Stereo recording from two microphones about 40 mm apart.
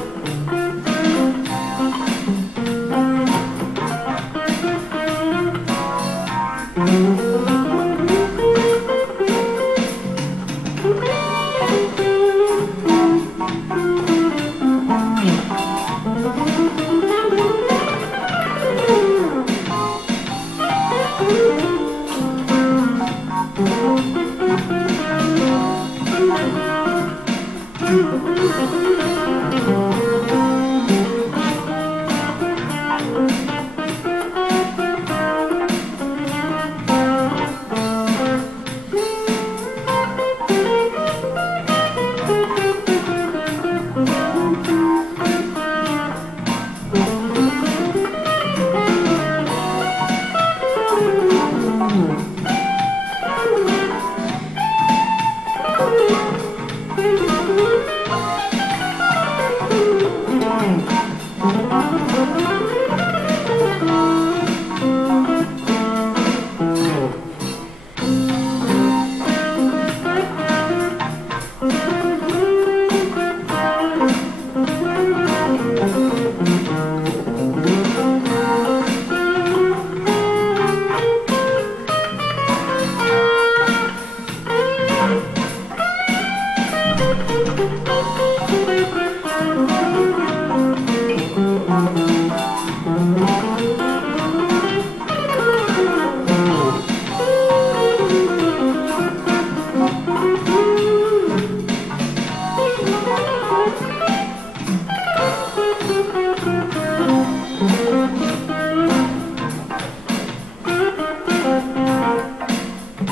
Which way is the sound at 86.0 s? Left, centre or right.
Right.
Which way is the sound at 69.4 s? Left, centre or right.
Centre.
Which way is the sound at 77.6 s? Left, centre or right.
Right.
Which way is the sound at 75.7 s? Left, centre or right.
Right.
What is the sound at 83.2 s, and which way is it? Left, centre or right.
Music, left.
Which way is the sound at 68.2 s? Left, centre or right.
Right.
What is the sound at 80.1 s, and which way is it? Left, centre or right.
Music, centre.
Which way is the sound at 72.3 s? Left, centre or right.
Left.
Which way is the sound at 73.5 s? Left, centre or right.
Centre.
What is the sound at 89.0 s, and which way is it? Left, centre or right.
Music, left.